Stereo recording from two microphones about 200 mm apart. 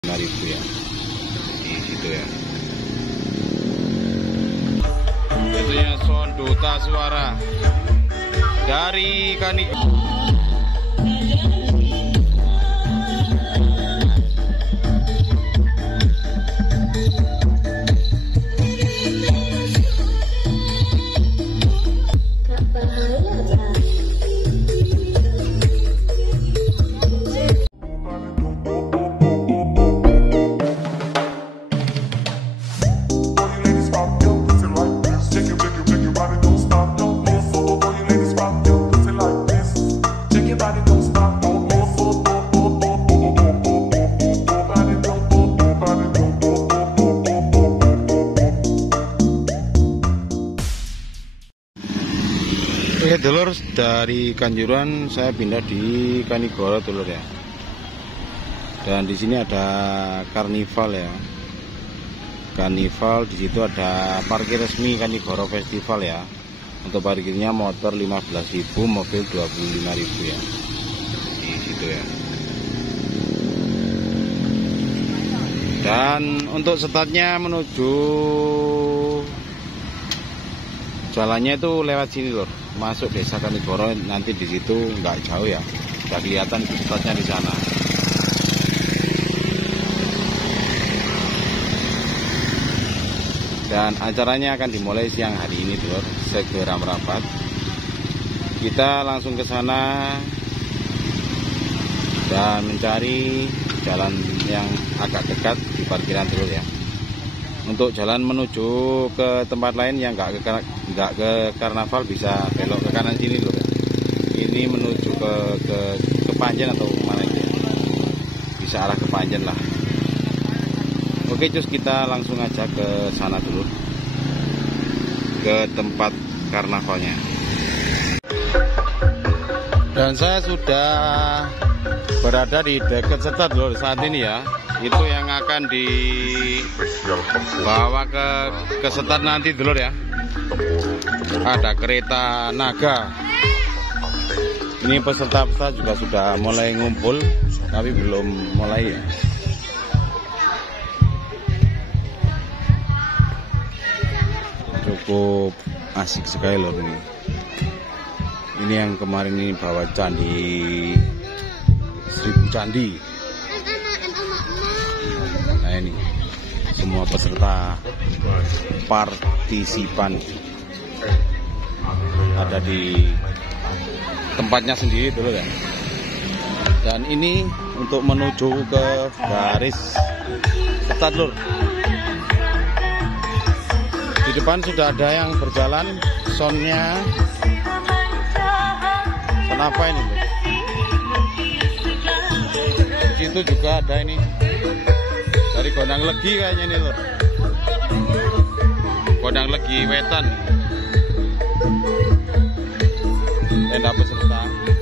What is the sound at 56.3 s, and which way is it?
Speech, 10° right (ahead or behind).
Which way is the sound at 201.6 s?
55° right (ahead or behind).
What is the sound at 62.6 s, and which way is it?
Speech, 15° right (ahead or behind).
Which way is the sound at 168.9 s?
15° right (ahead or behind).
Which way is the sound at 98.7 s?
10° right (ahead or behind).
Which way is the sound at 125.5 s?
10° right (ahead or behind).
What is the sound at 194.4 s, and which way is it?
Music, 60° right (ahead or behind).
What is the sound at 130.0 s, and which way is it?
Music, 25° right (ahead or behind).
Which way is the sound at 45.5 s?
Centre (ahead or behind).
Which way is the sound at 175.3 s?
50° right (ahead or behind).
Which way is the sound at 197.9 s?
55° right (ahead or behind).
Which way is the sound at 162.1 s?
10° right (ahead or behind).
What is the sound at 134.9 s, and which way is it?
Music, centre (ahead or behind).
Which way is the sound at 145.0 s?
10° right (ahead or behind).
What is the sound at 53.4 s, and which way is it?
Speech, 40° right (ahead or behind).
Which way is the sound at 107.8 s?
5° right (ahead or behind).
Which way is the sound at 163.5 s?
55° left (ahead or behind).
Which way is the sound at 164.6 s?
60° left (ahead or behind).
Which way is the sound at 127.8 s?
60° left (ahead or behind).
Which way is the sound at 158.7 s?
10° right (ahead or behind).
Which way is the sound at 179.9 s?
5° left (ahead or behind).